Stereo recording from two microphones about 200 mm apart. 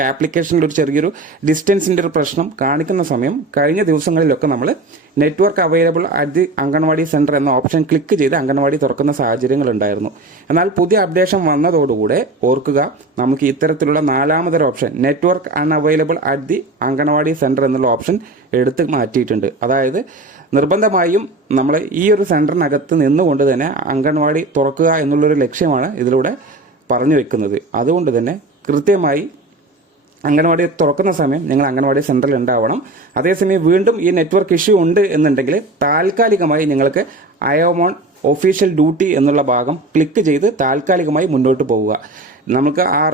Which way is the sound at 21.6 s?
45° right (ahead or behind).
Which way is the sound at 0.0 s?
40° right (ahead or behind).